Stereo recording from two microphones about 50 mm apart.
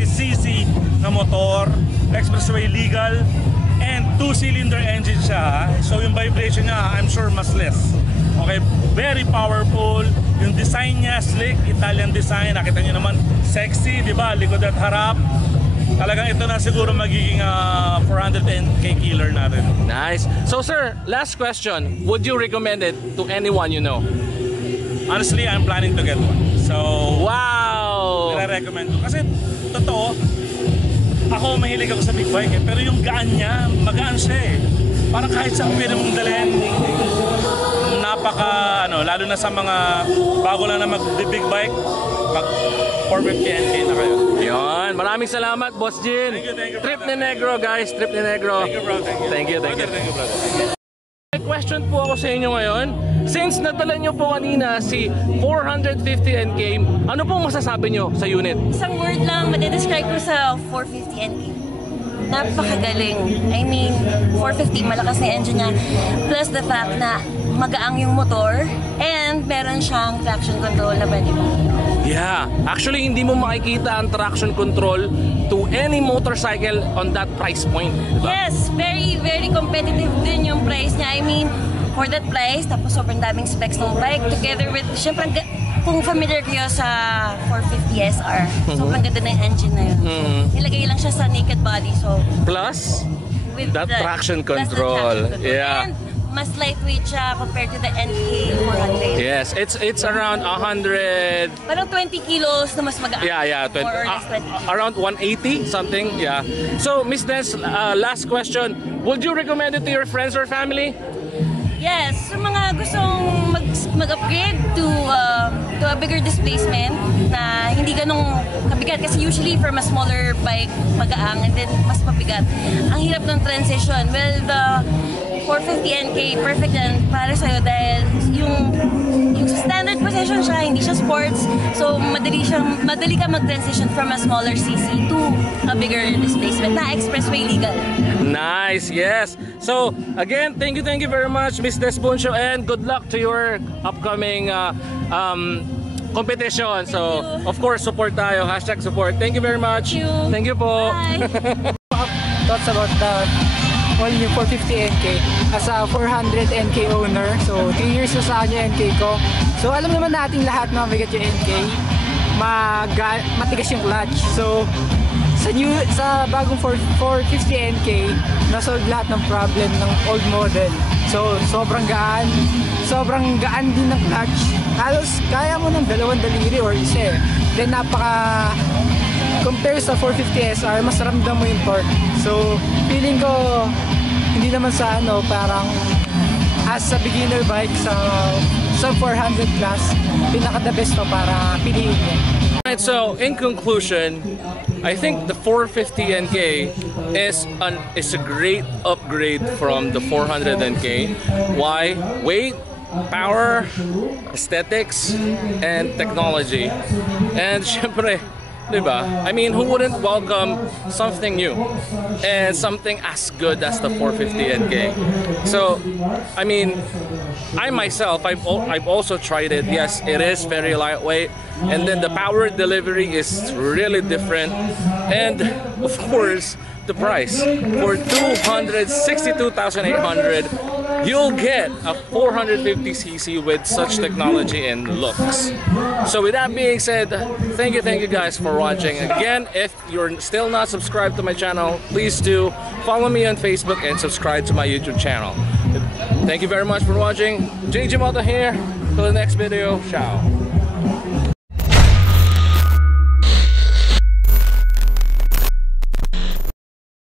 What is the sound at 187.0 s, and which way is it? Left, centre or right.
Speech, centre.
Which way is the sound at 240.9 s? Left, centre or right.
Centre.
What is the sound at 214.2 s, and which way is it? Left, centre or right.
Speech, centre.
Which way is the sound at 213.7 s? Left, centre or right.
Centre.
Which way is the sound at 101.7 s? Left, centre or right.
Centre.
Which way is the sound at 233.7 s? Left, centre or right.
Centre.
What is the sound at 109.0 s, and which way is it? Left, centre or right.
A man's voice, right.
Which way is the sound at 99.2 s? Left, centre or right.
Centre.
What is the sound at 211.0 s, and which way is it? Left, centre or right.
Speech, centre.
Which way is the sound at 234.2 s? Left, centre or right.
Centre.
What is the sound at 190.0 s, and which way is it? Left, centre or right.
Speech, centre.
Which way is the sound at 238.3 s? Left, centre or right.
Centre.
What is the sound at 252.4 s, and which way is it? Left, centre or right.
Music, centre.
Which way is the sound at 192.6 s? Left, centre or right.
Centre.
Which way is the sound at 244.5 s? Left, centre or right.
Centre.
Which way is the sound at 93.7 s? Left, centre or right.
Centre.